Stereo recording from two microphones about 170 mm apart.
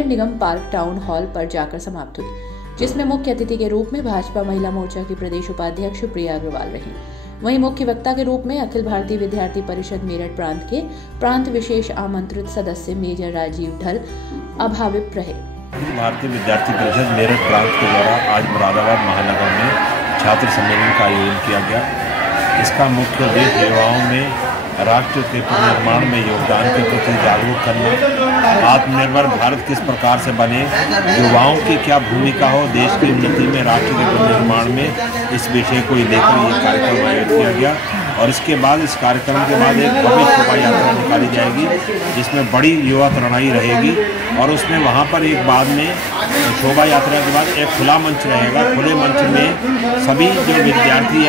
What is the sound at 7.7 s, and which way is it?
A woman's voice, 20° left (ahead or behind).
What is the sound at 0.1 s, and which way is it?
A woman's voice, 20° left (ahead or behind).